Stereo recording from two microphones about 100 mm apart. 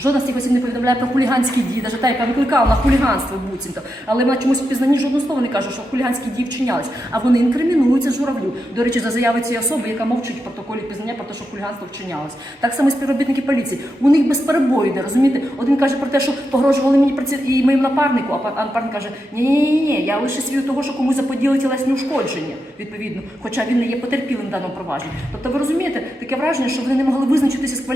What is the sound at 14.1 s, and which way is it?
A woman's voice, 30° right (ahead or behind).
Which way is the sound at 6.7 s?
35° right (ahead or behind).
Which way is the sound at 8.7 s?
35° right (ahead or behind).